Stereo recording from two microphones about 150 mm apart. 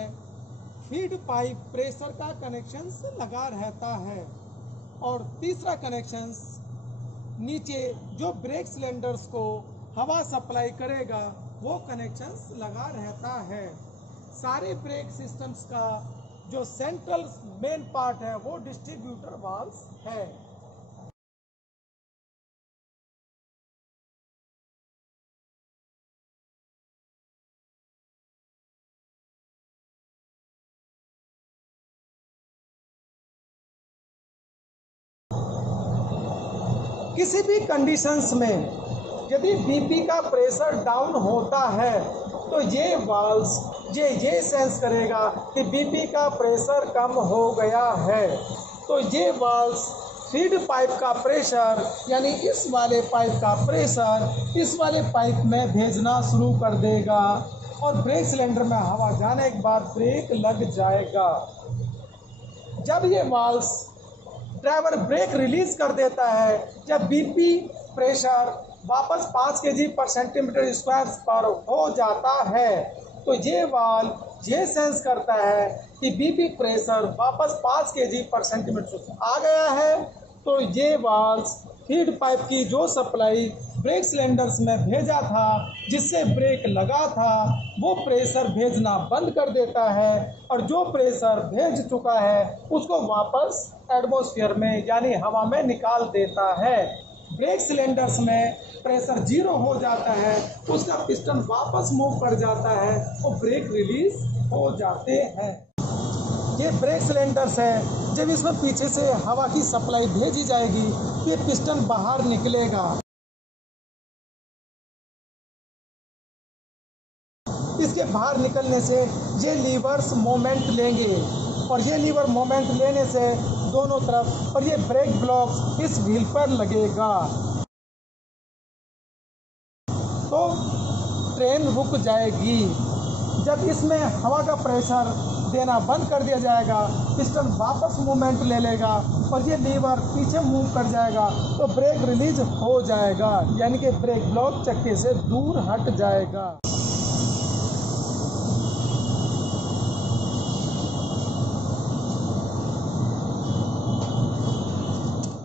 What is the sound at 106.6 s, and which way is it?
Speech, 15° right (ahead or behind).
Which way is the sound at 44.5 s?
20° left (ahead or behind).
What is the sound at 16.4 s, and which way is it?
Speech, 60° left (ahead or behind).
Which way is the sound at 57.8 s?
45° left (ahead or behind).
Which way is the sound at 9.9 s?
60° left (ahead or behind).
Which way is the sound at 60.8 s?
40° left (ahead or behind).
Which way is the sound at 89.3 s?
30° left (ahead or behind).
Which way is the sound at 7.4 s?
45° left (ahead or behind).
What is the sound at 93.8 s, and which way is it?
A man's voice, 15° left (ahead or behind).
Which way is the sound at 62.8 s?
30° left (ahead or behind).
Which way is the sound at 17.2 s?
30° left (ahead or behind).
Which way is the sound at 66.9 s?
25° left (ahead or behind).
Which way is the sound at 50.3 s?
15° left (ahead or behind).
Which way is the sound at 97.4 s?
55° left (ahead or behind).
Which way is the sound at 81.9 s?
35° left (ahead or behind).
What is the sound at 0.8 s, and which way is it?
Speech, 55° left (ahead or behind).